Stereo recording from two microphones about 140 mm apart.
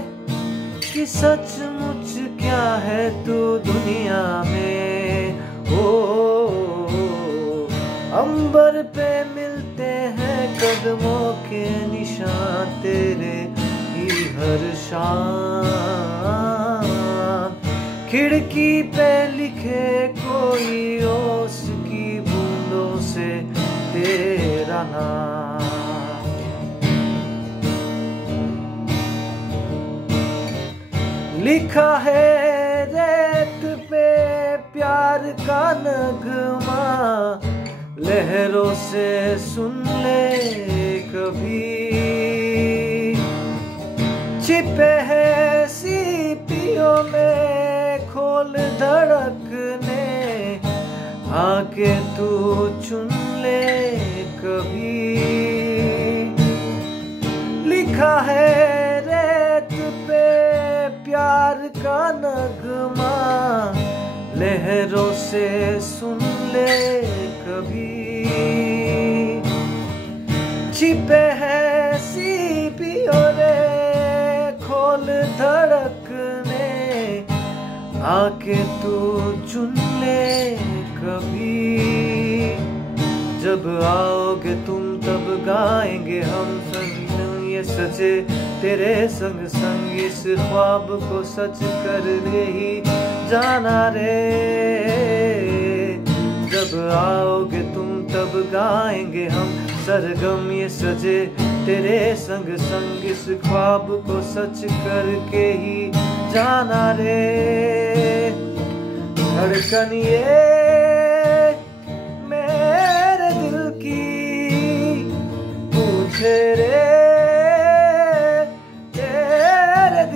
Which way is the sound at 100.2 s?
Centre (ahead or behind).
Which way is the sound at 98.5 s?
5° right (ahead or behind).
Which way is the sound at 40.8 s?
Centre (ahead or behind).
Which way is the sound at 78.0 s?
Centre (ahead or behind).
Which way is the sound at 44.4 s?
Centre (ahead or behind).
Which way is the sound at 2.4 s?
Centre (ahead or behind).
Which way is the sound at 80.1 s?
5° left (ahead or behind).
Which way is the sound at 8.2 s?
5° left (ahead or behind).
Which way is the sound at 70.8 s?
Centre (ahead or behind).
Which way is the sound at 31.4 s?
Centre (ahead or behind).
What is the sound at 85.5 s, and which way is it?
Music, centre (ahead or behind).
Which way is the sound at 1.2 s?
Centre (ahead or behind).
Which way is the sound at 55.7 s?
25° right (ahead or behind).